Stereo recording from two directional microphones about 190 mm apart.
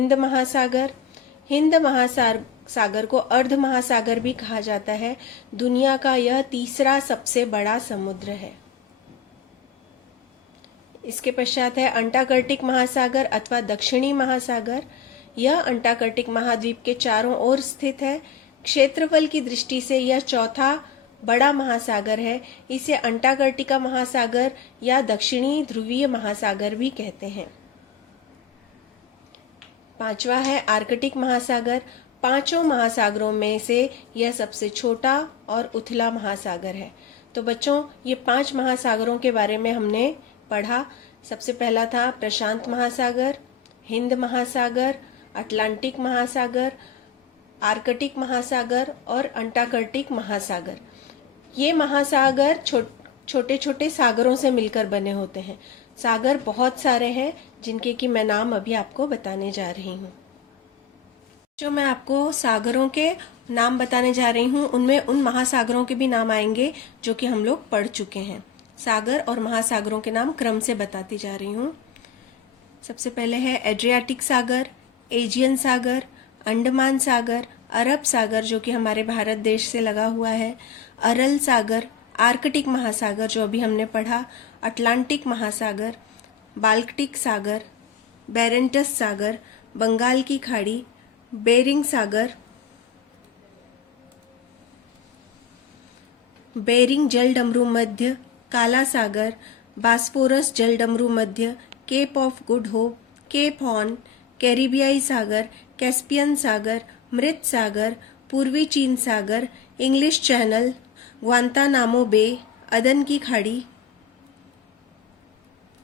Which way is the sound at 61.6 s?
50° left (ahead or behind).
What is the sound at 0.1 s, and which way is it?
A woman's voice, 45° left (ahead or behind).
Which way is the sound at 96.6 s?
40° left (ahead or behind).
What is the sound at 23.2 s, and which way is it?
A woman's voice, 45° left (ahead or behind).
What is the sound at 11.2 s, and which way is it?
A woman's voice, 45° left (ahead or behind).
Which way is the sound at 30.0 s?
45° left (ahead or behind).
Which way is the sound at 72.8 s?
40° left (ahead or behind).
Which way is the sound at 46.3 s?
45° left (ahead or behind).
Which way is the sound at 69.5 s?
45° left (ahead or behind).